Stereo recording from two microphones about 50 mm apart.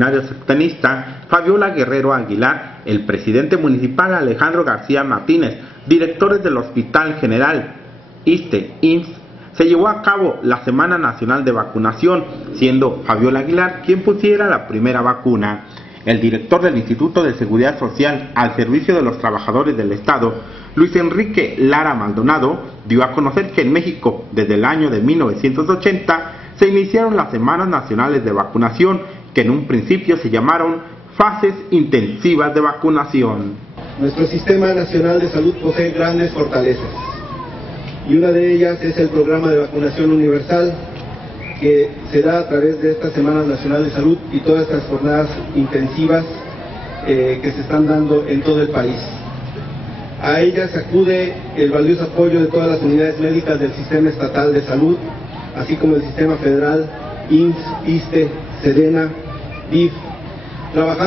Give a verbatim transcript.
Satanista, Fabiola Guerrero Aguilar, el presidente municipal Alejandro García Martínez, directores del Hospital General, ISSSTE, I M S S, se llevó a cabo la Semana Nacional de Vacunación, siendo Fabiola Aguilar quien pusiera la primera vacuna. El director del Instituto de Seguridad Social al servicio de los trabajadores del Estado, Luis Enrique Lara Maldonado, dio a conocer que en México, desde el año de mil novecientos ochenta, se iniciaron las Semanas Nacionales de Vacunación, que en un principio se llamaron Fases Intensivas de Vacunación. Nuestro Sistema Nacional de Salud posee grandes fortalezas, y una de ellas es el programa de vacunación universal, que se da a través de esta Semana Nacional de Salud y todas estas jornadas intensivas eh, que se están dando en todo el país. A ellas acude el valioso apoyo de todas las unidades médicas del Sistema Estatal de Salud, así como el Sistema Federal, I M S S, ISSSTE, SEDENA, D I F, trabajando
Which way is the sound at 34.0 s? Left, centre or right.
Centre.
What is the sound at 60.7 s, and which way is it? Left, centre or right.
A man's voice, centre.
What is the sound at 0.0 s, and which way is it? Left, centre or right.
A man's voice, centre.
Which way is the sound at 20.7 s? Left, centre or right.
Centre.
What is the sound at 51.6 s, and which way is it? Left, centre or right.
A man's voice, centre.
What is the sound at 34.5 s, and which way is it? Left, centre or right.
A man's voice, centre.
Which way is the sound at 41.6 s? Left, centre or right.
Centre.